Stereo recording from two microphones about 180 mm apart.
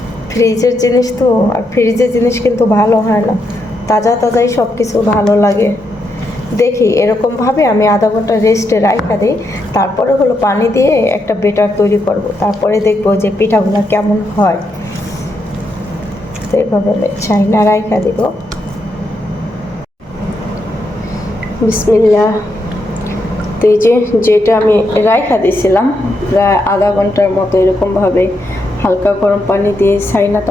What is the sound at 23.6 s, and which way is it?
A woman's voice, 15° left (ahead or behind).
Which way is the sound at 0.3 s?
20° left (ahead or behind).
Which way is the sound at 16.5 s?
15° left (ahead or behind).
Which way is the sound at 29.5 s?
15° left (ahead or behind).